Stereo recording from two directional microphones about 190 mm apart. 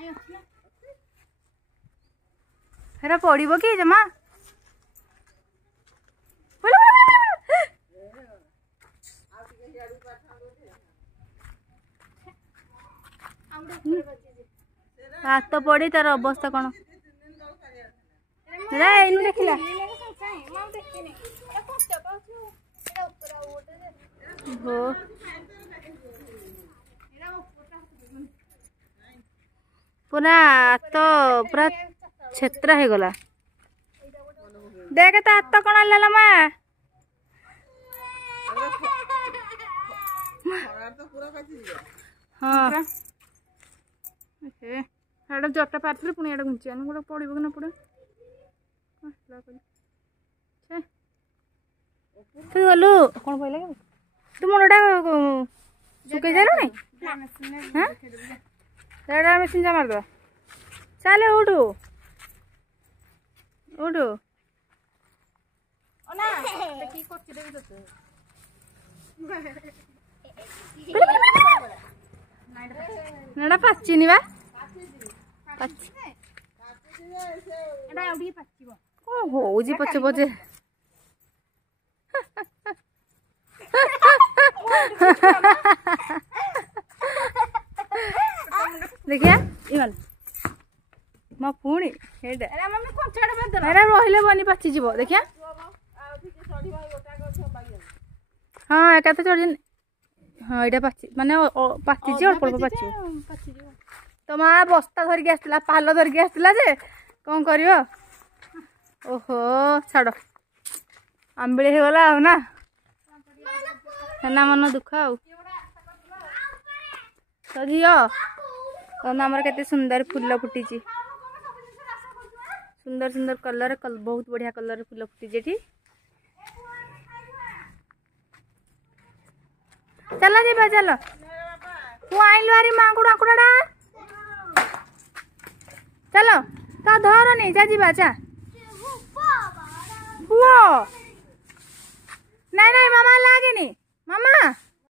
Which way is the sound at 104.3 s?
20° right (ahead or behind).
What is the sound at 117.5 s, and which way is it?
Speech, 30° right (ahead or behind).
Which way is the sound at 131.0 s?
Centre (ahead or behind).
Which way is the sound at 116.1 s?
25° left (ahead or behind).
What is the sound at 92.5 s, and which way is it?
Speech, 65° right (ahead or behind).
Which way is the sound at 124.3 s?
10° right (ahead or behind).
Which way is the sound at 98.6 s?
15° right (ahead or behind).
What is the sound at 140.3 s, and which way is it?
Child singing, 10° right (ahead or behind).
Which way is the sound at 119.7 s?
10° right (ahead or behind).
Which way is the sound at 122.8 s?
10° right (ahead or behind).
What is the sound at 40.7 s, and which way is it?
A woman's voice, 40° left (ahead or behind).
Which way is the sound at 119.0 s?
5° right (ahead or behind).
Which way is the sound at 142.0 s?
15° right (ahead or behind).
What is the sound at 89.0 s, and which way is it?
Speech, 20° right (ahead or behind).